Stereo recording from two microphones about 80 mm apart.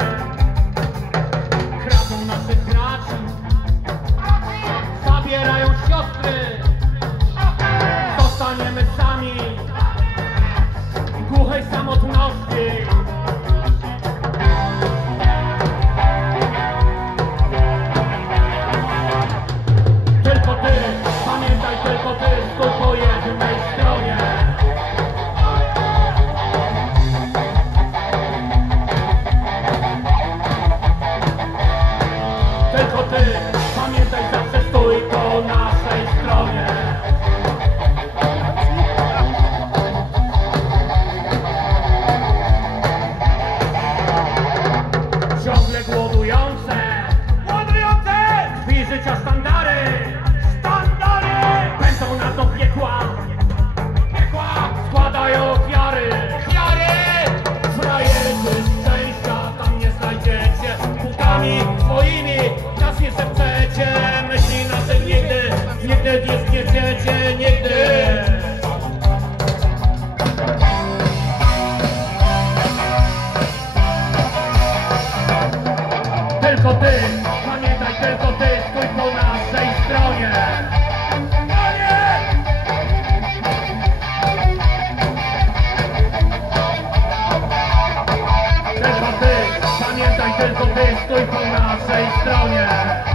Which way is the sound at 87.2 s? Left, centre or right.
Left.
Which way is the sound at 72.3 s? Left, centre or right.
Left.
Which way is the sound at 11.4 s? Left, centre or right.
Left.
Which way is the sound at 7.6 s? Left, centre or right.
Left.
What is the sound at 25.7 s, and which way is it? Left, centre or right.
Music, left.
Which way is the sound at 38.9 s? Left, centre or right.
Left.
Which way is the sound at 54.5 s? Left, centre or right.
Left.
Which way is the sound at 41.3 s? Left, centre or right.
Left.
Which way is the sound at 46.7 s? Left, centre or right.
Left.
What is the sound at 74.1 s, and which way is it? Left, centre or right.
Music, left.